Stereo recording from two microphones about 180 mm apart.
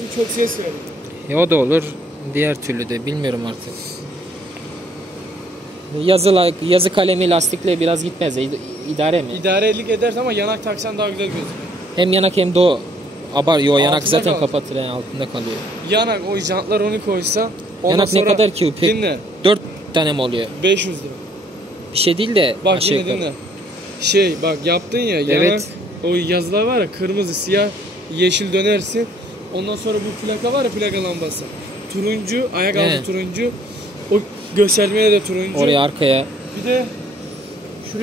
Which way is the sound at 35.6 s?
30° right (ahead or behind).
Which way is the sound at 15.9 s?
65° right (ahead or behind).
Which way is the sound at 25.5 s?
65° right (ahead or behind).